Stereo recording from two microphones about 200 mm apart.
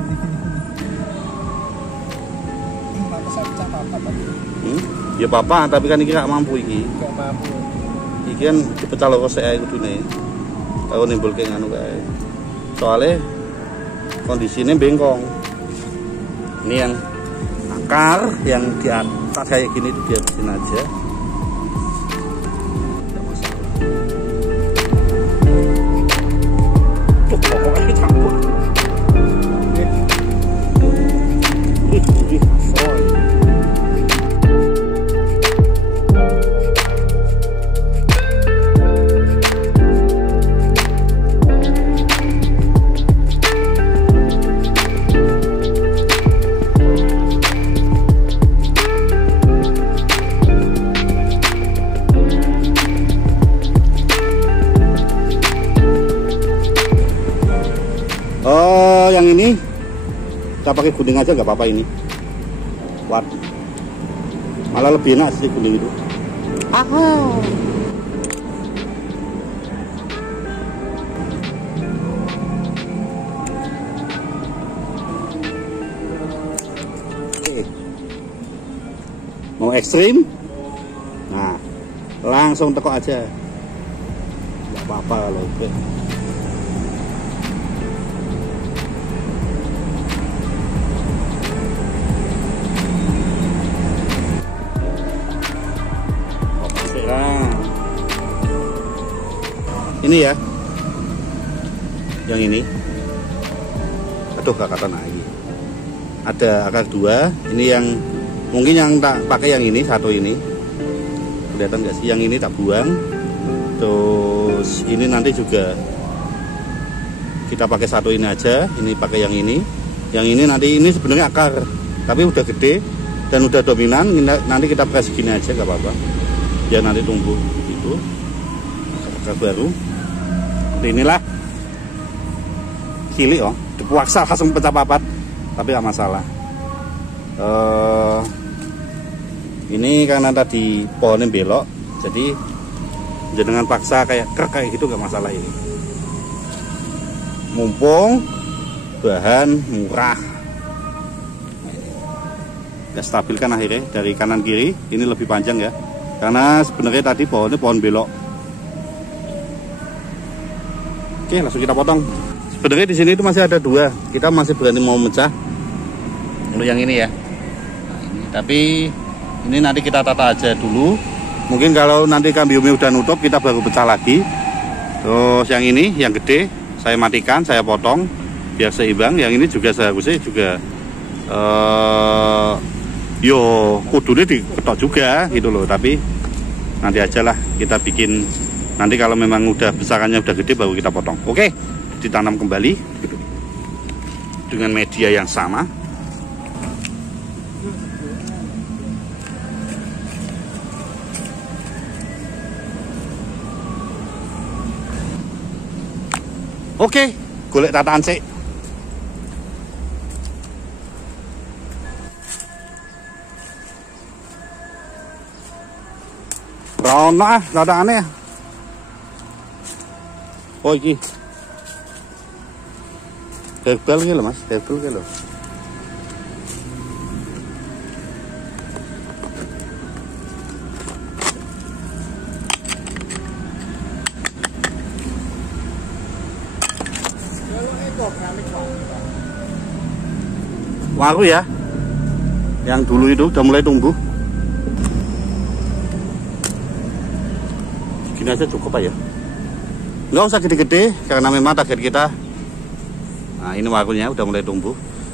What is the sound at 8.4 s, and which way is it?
A man's voice, 5° right (ahead or behind).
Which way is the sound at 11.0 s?
5° right (ahead or behind).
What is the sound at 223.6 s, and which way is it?
Speech, 25° right (ahead or behind).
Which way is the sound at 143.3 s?
10° left (ahead or behind).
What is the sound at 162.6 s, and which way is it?
Speech, 5° left (ahead or behind).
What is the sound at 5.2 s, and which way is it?
A man's voice, 5° right (ahead or behind).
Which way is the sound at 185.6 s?
5° left (ahead or behind).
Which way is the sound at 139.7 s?
20° left (ahead or behind).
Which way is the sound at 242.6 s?
15° right (ahead or behind).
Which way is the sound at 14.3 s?
Centre (ahead or behind).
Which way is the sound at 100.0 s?
20° left (ahead or behind).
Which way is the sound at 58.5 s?
15° left (ahead or behind).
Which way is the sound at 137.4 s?
15° left (ahead or behind).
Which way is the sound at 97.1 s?
10° left (ahead or behind).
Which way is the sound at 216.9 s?
10° right (ahead or behind).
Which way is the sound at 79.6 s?
15° left (ahead or behind).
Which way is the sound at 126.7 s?
20° left (ahead or behind).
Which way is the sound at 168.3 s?
Centre (ahead or behind).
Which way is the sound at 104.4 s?
20° left (ahead or behind).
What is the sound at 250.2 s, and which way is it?
A man's voice, 15° left (ahead or behind).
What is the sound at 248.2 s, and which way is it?
Speech, 10° right (ahead or behind).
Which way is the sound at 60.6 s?
15° left (ahead or behind).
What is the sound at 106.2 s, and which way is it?
Speech, 20° left (ahead or behind).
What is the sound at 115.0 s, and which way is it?
Speech, 20° left (ahead or behind).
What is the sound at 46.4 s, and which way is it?
Music, centre (ahead or behind).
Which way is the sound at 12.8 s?
5° right (ahead or behind).